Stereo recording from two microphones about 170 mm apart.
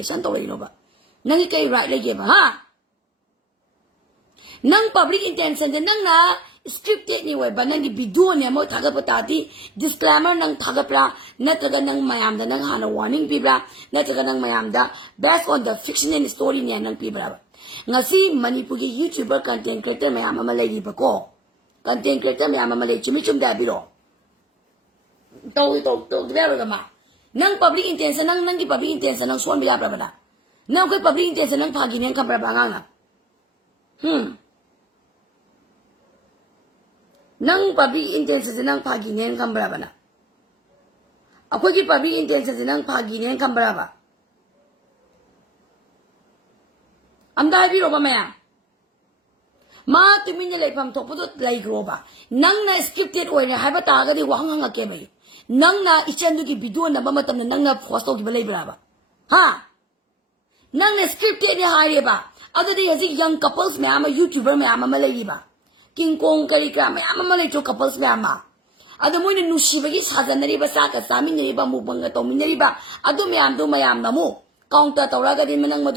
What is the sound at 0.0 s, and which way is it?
Speech, 25° right (ahead or behind).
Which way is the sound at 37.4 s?
25° right (ahead or behind).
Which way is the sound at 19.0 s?
30° right (ahead or behind).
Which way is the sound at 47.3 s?
25° right (ahead or behind).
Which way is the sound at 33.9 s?
25° right (ahead or behind).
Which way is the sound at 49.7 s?
30° right (ahead or behind).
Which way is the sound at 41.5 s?
25° right (ahead or behind).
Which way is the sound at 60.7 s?
25° right (ahead or behind).